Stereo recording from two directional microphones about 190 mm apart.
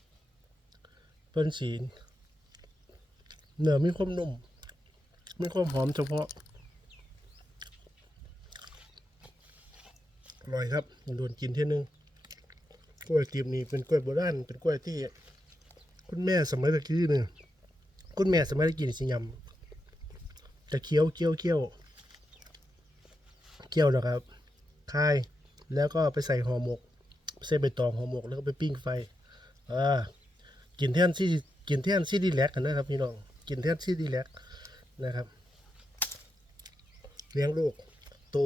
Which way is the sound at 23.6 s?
20° right (ahead or behind).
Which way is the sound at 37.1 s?
20° right (ahead or behind).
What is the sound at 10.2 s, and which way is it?
Speech, 20° right (ahead or behind).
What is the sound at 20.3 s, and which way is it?
Speech, 20° right (ahead or behind).